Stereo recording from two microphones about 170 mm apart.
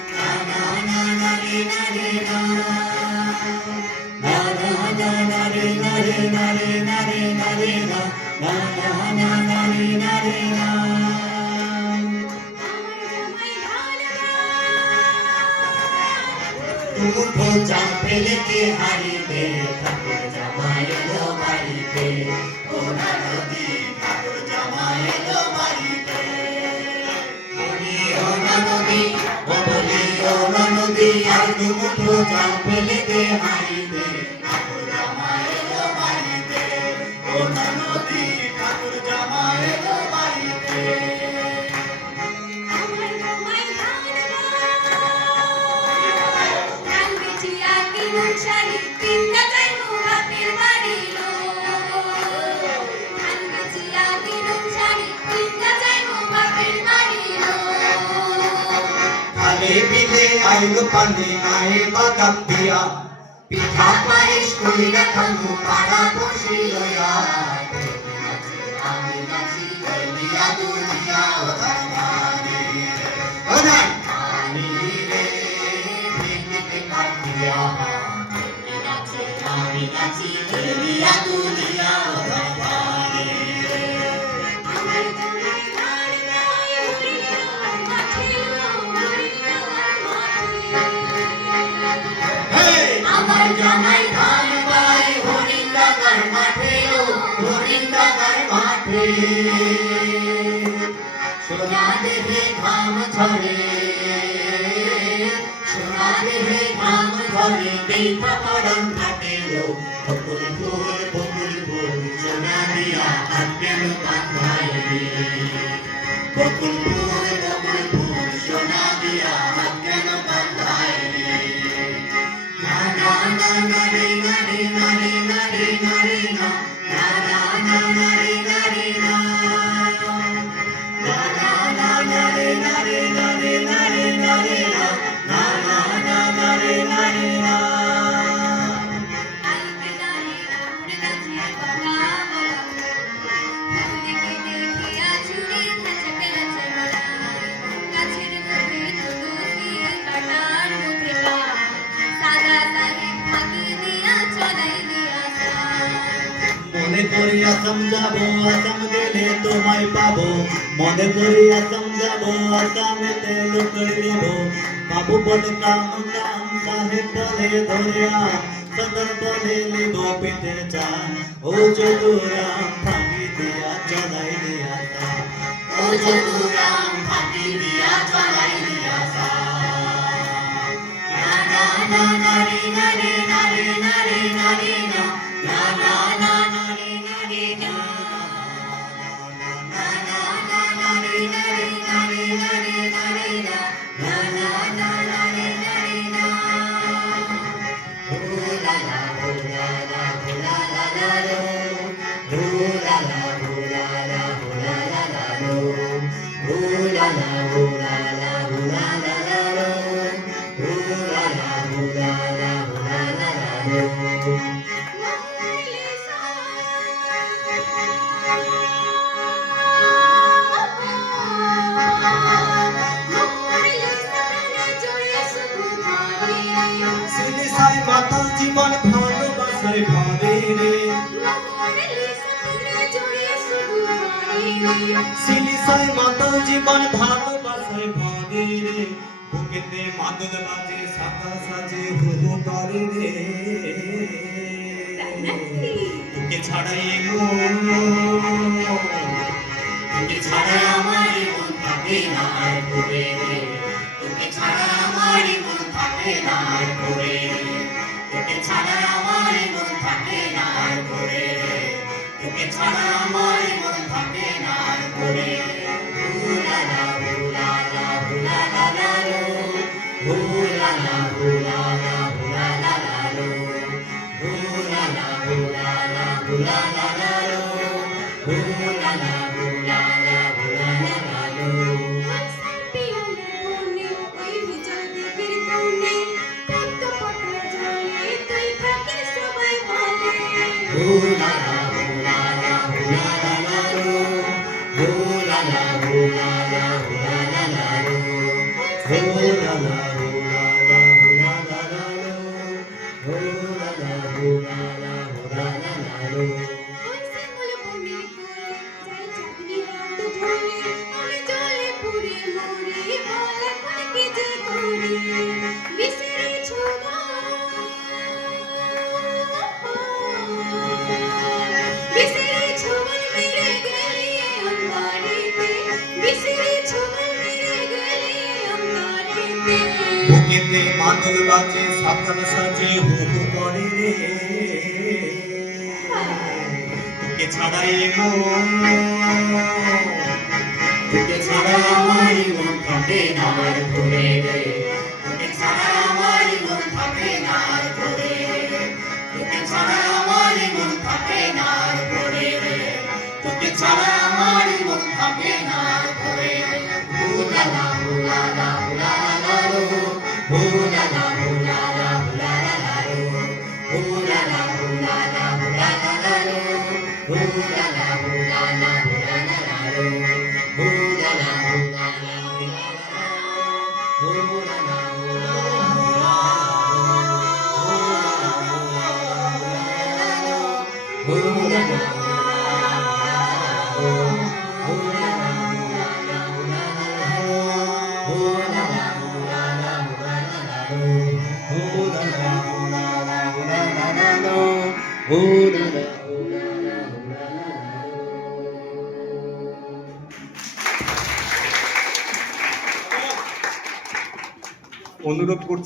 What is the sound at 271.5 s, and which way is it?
Chant, 40° right (ahead or behind).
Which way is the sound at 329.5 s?
35° right (ahead or behind).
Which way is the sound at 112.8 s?
50° right (ahead or behind).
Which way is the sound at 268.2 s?
40° right (ahead or behind).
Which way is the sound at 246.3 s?
40° right (ahead or behind).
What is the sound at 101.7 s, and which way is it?
Music, 25° right (ahead or behind).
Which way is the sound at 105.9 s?
25° right (ahead or behind).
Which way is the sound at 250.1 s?
40° right (ahead or behind).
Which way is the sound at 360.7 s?
35° right (ahead or behind).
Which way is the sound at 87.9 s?
30° right (ahead or behind).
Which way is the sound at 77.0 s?
25° right (ahead or behind).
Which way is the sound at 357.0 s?
25° right (ahead or behind).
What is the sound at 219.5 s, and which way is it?
Music, 30° right (ahead or behind).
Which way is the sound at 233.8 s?
30° right (ahead or behind).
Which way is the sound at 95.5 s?
25° right (ahead or behind).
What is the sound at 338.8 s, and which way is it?
Music, centre (ahead or behind).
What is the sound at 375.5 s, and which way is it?
Music, 40° right (ahead or behind).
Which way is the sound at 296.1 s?
40° right (ahead or behind).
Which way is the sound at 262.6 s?
40° right (ahead or behind).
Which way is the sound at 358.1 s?
30° right (ahead or behind).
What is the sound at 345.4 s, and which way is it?
Choir, 45° right (ahead or behind).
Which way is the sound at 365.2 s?
45° right (ahead or behind).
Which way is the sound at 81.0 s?
35° right (ahead or behind).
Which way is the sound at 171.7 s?
35° right (ahead or behind).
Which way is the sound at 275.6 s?
40° right (ahead or behind).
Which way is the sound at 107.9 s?
30° right (ahead or behind).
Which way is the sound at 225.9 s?
25° right (ahead or behind).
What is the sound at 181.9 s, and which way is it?
Chant, 35° right (ahead or behind).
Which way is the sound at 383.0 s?
40° right (ahead or behind).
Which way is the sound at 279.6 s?
40° right (ahead or behind).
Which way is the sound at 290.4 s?
40° right (ahead or behind).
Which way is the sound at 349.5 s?
40° right (ahead or behind).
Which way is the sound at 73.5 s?
25° right (ahead or behind).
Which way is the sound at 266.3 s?
40° right (ahead or behind).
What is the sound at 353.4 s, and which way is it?
Music, 35° right (ahead or behind).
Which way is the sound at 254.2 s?
45° right (ahead or behind).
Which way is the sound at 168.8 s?
40° right (ahead or behind).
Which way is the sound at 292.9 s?
40° right (ahead or behind).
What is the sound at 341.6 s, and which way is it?
Chant, 45° right (ahead or behind).